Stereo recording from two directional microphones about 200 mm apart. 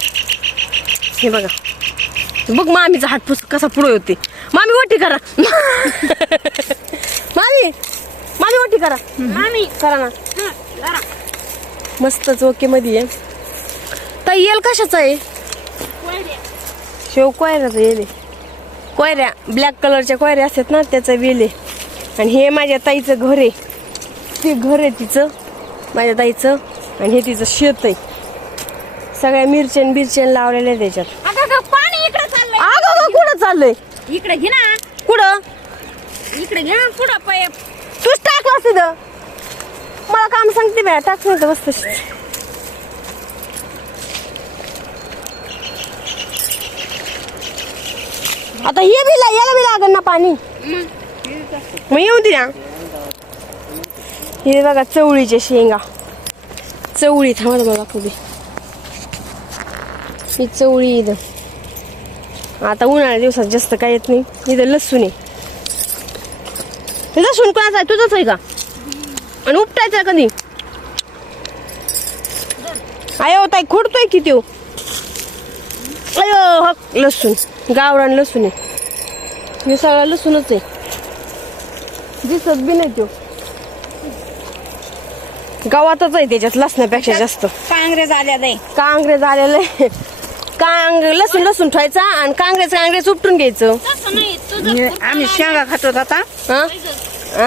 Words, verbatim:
हे बघा बघ मामीचा हातफुस कसा पुढे होते. मामी ओटी करा. मामी मामी ओटी करा. मामी करा ना. मस्तच ओके मध्ये आहे. ताई येल कशाचा आहे? शेव कोयऱ्याचा येल. कोयऱ्या ब्लॅक कलरच्या कोयऱ्या असतात ना त्याचा वेल आहे. आणि हे माझ्या ताईचं घर आहे. ते घर आहे तिचं माझ्या ताईचं. आणि हे तिचं शेत आहे. सगळ्या मिरचन बिरचन लावलेल्या त्याच्यात. पाणी इकडे चाललंय. अगं कुठं चाललंय? इकडे घे ना. कुठं? इकडे घे ना. कुठं पाय तूच टाकला तिथं. मला काम सांगते बाय टाक नाही तर बस तशी. आता हे बी याला बी लागल ना पाणी. मग येऊ दे ना. हे बघा चवळीच्या शेंगा. चवळी थांबा बघा पुढे. ही चवळी इथं आता उन्हाळ्या दिवसात जास्त काय येत नाही. इथं लसूण आहे. लसूण कोणाचा आहे? तुझंच आहे का? आणि उपटायचं कधी? अयो ताई खोडतोय की त्यो. अयो हक लसूण गावरान लसूण आहे. हे सगळा लसूणच आहे. दिसत बी नाही त्यो. गावातच आहे त्याच्यात लसणापेक्षा जास्त. काँग्रेस आलेलं आहे. काँग्रेस आलेलं आहे. कांग लसूण लसूण ठेवायचा आणि काँग्रेस काँग्रेस उपटून घ्यायचं. आम्ही शेंगा खातो आता. हा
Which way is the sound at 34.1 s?
40° right (ahead or behind).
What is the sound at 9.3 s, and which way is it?
Speech, 10° left (ahead or behind).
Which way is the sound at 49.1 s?
15° left (ahead or behind).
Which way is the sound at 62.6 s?
10° right (ahead or behind).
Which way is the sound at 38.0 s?
5° left (ahead or behind).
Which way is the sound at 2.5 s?
5° left (ahead or behind).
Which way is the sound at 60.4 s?
20° right (ahead or behind).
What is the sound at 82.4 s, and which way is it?
Speech, 25° right (ahead or behind).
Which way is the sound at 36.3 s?
40° right (ahead or behind).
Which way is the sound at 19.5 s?
10° right (ahead or behind).